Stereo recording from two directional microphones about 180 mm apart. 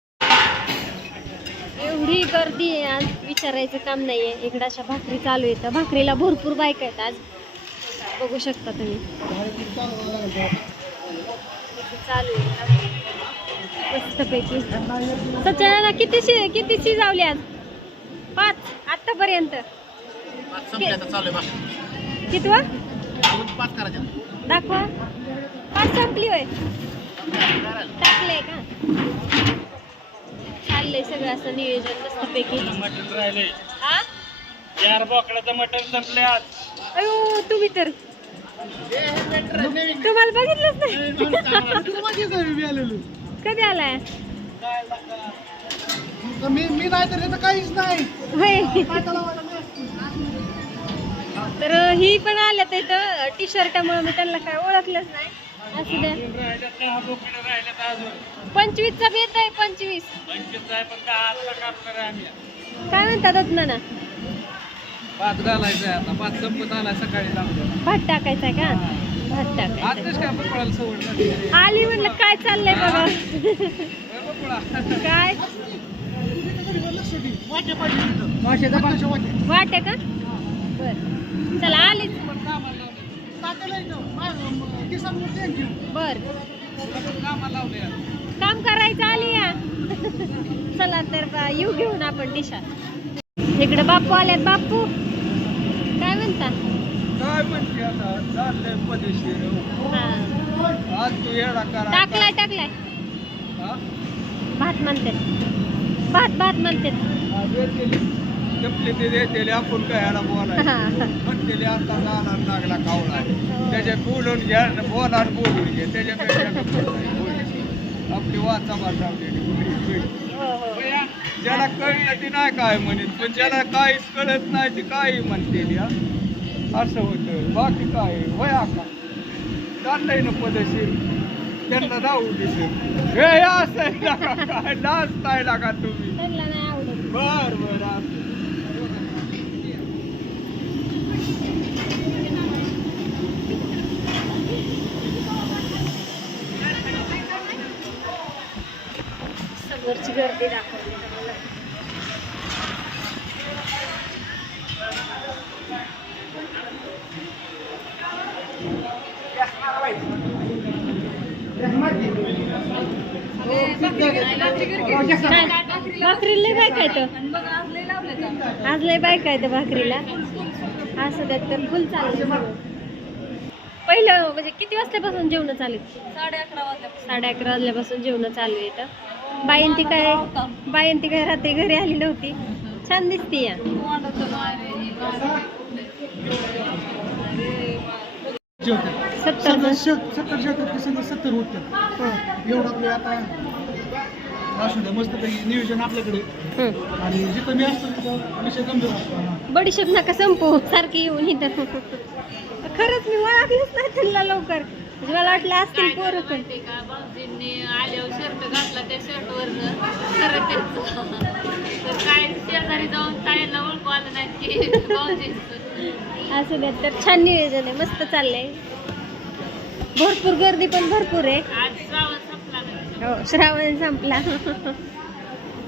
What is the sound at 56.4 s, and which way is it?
Speech, 60° left (ahead or behind).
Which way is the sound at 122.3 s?
Centre (ahead or behind).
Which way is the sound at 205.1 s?
10° right (ahead or behind).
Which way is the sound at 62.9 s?
15° right (ahead or behind).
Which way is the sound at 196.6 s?
15° right (ahead or behind).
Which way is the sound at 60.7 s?
10° left (ahead or behind).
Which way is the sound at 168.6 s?
5° right (ahead or behind).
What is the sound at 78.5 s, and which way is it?
Speech, 50° left (ahead or behind).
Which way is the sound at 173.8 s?
10° right (ahead or behind).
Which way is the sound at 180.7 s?
10° right (ahead or behind).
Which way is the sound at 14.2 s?
10° right (ahead or behind).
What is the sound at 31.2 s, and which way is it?
A woman's voice, centre (ahead or behind).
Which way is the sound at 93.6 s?
10° right (ahead or behind).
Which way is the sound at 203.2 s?
10° right (ahead or behind).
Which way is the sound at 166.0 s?
30° right (ahead or behind).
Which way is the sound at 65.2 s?
5° right (ahead or behind).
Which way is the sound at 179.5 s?
15° right (ahead or behind).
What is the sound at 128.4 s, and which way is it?
Speech, 15° right (ahead or behind).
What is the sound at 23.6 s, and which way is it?
Vehicle, 10° right (ahead or behind).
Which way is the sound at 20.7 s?
5° right (ahead or behind).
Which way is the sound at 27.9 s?
40° right (ahead or behind).